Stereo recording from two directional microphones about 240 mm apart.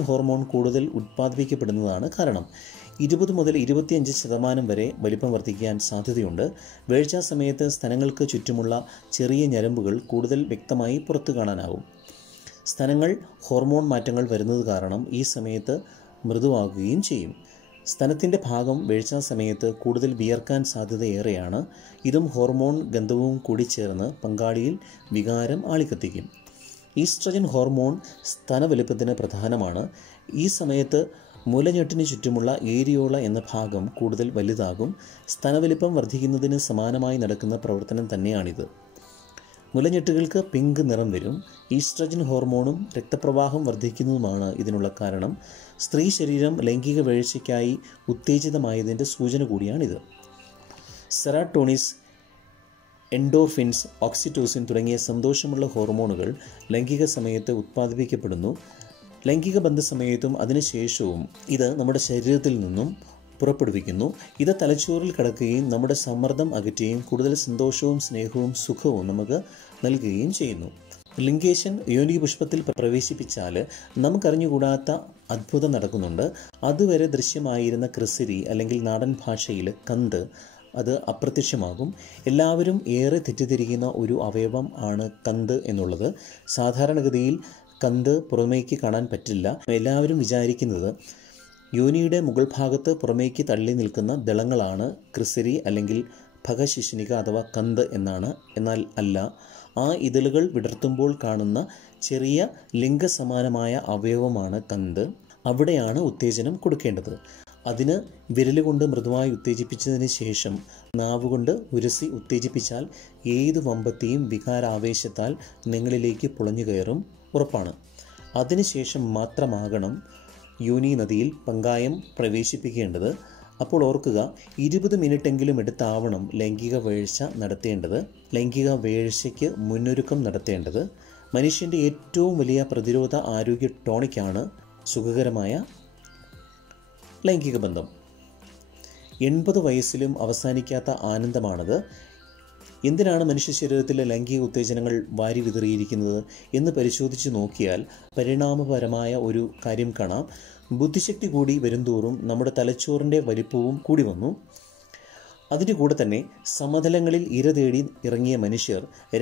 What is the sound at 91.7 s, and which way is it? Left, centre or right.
Speech, left.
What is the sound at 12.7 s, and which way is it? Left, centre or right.
Speech, left.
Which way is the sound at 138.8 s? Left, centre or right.
Left.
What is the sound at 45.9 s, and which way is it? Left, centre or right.
Speech, left.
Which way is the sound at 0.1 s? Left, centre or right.
Left.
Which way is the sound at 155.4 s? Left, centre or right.
Left.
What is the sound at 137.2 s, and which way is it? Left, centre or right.
Speech, left.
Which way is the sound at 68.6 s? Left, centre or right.
Left.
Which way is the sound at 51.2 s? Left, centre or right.
Left.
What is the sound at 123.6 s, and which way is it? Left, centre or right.
Speech, left.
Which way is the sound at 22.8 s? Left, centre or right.
Left.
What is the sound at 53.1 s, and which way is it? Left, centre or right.
Speech, left.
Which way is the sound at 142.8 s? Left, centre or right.
Left.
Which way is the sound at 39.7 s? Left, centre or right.
Left.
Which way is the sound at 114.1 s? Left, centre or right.
Left.